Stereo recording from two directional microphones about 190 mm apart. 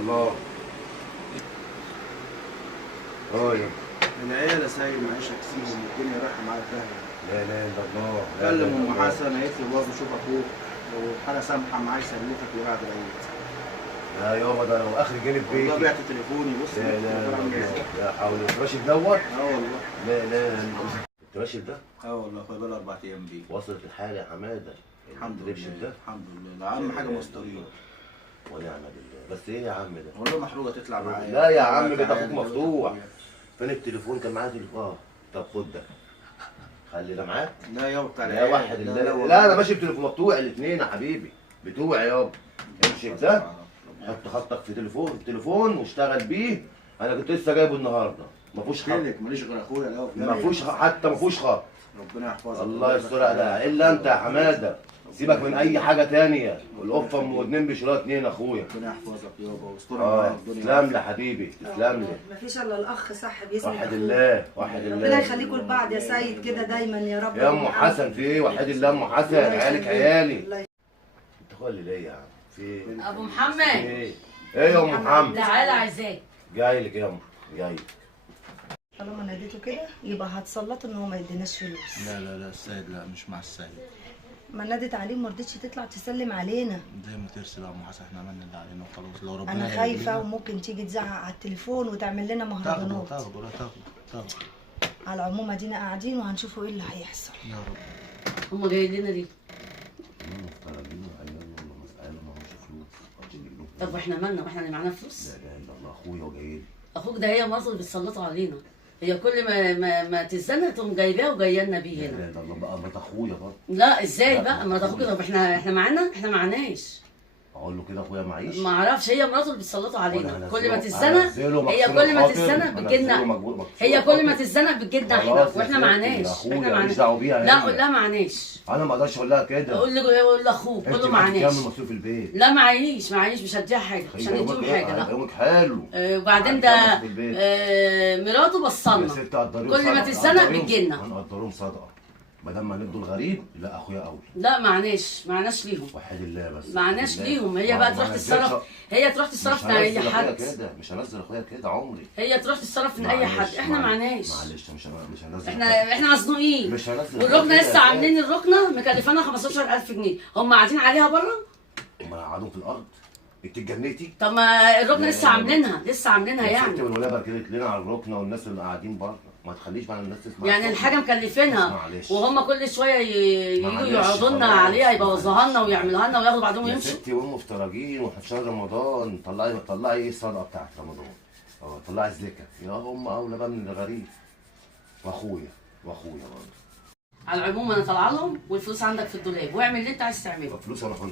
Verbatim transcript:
الله. اه يا العيال يا سيد معيش اكسيهم والدنيا رايحه معاك داهيه. لا اله الا الله. كلم ام حسن قالت لي برضه شوف اخوك لو الحاله سامحه معاه يسلفك ويبعد العيد. لا يابا ده لو اخر جانب بيتي والله بعت تليفوني. بص لا لا لا حول. الراشد دوت؟ اه والله. لا لا الراشد ده؟ اه والله اخويا بقى اربع ايام بيه. وصلت الحاله يا حماده. الحمد لله ده؟ الحمد لله. ده اهم حاجه مستورين. ونعم بالله. بس ايه يا عم ده؟ والله محروقه تطلع معايا. لا يا عم بيت اخوك مفتوح. فين التليفون؟ كان معايا تليفون. اه طب خد ده. خلي ده معاك؟ لا يابا بتاع العيال. لا واحد لا لا, لا انا ماشي بتليفون مفتوح الاثنين يا حبيبي بتوعي يابا. امشي بده حط خطك في تليفون التليفون واشتغل بيه. انا كنت لسه جايبه النهارده ما فيهوش خط. ماليش غير اخويا الاول. ما فيهوش حتى ما فيهوش خط. ربنا يحفظك. الله يستر عليها الا انت يا حماده. سيبك من اي حاجه ثانيه. والقفه ام ودنين بشراط اتنين اخويا. ربنا يحفظك يابا ويسترها معاك الدنيا. تسلم لي حبيبي تسلم لي. مفيش الا الاخ صح بيسند. وحد الله وحد الله. ربنا يخليكم لبعض يا سيد كده دايما يا رب. يا ام حسن في ايه؟ وحد الله ام حسن عيالك عيالي. انت اخويا اللي ليا يا عم. في ايه؟ ابو محمد. ايه؟ ايه يا ام محمد؟ تعالى عايزاك. جاي لك يا ام جاي. طالما ناديته كده يبقى هتسلطه ان هو ما يديناش فلوس. لا لا لا السيد لا مش مع السيد. ما نادت عليه ما رضتش تطلع تسلم علينا. زي ما ترسل يا ام حسن احنا عملنا اللي علينا وخلاص. لو ربنا انا خايفه وممكن تيجي تزعق على التليفون وتعمل لنا مهرجانات. تاخده تاخده لا تاخده تاخده. على العموم ادينا قاعدين وهنشوفوا ايه اللي هيحصل. يا رب. هم جايين لنا ليه؟ طب واحنا مالنا واحنا اللي معانا فلوس؟ لا لا الا الله اخويا وجاي لي. اخوك ده هي مصر بتسلطوا علينا. هي كل ما ما, ما تتزنق تقوم جايباها وجايه لنا بيه هنا. لا لا الله بقى مرات اخويا برضه. لا ازاي بقى مرات اخوك؟ طب احنا احنا معانا احنا معناش. اقول له كده اخويا معيش؟ ما اعرفش هي مراته اللي بتسلطوا علينا. كل ما تتزنق هي كل ما تتزنق بتجيلنا. هي كل ما تتزنق بتجيلنا احنا واحنا معناش. احنا معناش. لا قول لها معناش. انا ما اقدرش اقول لها كده. قول له قول لاخوك قول له معناش. كام مصروف البيت؟ لا معيش معيش مش هديها حاجه مش هنديهم حاجه. لا يومك حلو. وبعدين ده مراته بصلنا كل ما تتزنق بتجيلنا. هنقدرهم صدقه ما دام هندوا الغريب. لا اخويا اولى. لا معناش معناش ليهم. وحد الله بس معناش ليهم. هي بقى تروح تتصرف هي تروح تتصرف في اي حد. كده مش هنزل اخويا كده عمري. هي تروح تتصرف من اي حد. احنا معناش. معلش مش مش هنزل. احنا احنا مزنوقين. مش هنزل. والركنه لسه عاملين الركنه مكلفانا خمستاشر ألف جنيه. هم قاعدين عليها بره؟ هم قاعدين في الارض. انت اتجنيتي؟ طب ما الركنه لسه عاملينها لسه عاملينها يعني. الست والولايه بركلت لنا على الركنه والناس اللي قاعدين بره. ما تخليش بقى الناس تسمع يعني الحاجه مكلفينها وهم كل شويه ييجوا يقعدوا لنا عليها يبوظوها لنا ويعملوها لنا وياخدوا بعضهم ويمشوا. يا ستي وهم مفترجين واحنا في شهر رمضان. طلعي طلعي ايه الصدقه بتاعت رمضان؟ اه طلعي الزكاه. يا هم اولى بقى من الغريب. واخويا واخويا برضه. على العموم انا طالعه لهم والفلوس عندك في الدولاب واعمل اللي انت عايز تعمله. الفلوس انا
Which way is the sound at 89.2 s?
20° left (ahead or behind).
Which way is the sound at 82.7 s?
15° left (ahead or behind).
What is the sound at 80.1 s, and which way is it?
A woman's voice, 10° left (ahead or behind).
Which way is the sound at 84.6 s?
15° left (ahead or behind).